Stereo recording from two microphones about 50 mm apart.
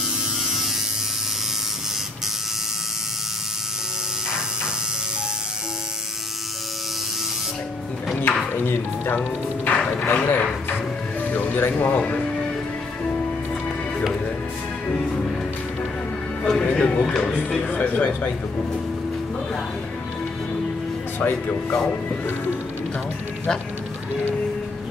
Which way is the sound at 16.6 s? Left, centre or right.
Left.